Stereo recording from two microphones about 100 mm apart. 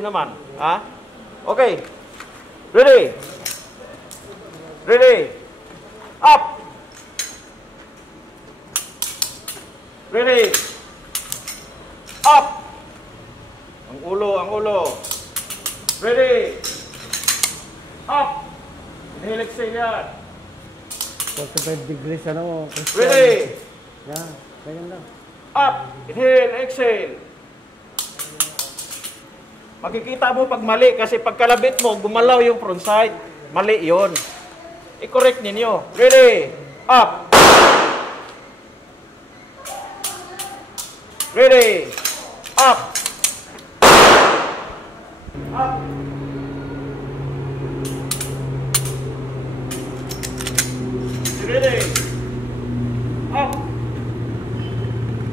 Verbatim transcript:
naman. Ha? Okay. Ready? Ready? Up! Ready? Up! Ang ulo, ang ulo. Ready? Up! Inhale, exhale yan. forty-five degrees, ano? Ready? Yeah, ganyan lang. Up! Inhale, exhale. Makikita mo pag mali kasi pagkalabit mo, gumalaw yung front side. Mali yun. I-correct ninyo. Ready? Up! Ready? Up! Up! Ready? Up!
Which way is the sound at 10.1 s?
20° left (ahead or behind).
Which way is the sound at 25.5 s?
15° left (ahead or behind).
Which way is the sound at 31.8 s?
5° right (ahead or behind).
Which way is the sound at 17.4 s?
Centre (ahead or behind).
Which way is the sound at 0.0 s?
Centre (ahead or behind).